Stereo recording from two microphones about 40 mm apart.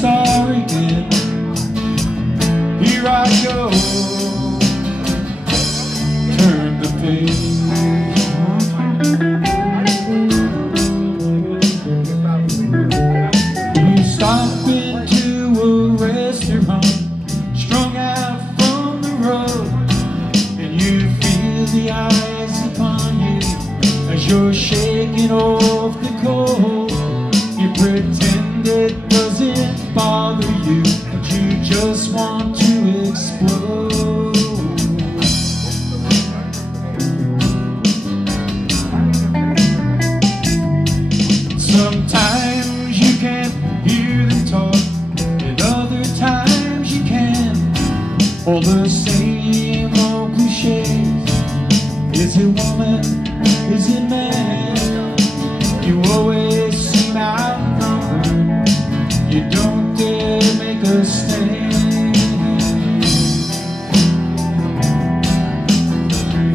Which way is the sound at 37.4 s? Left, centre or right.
Centre.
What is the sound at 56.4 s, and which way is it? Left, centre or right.
Music, centre.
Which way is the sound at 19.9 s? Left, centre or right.
Centre.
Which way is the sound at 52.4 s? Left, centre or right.
Right.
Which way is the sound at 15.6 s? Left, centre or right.
Right.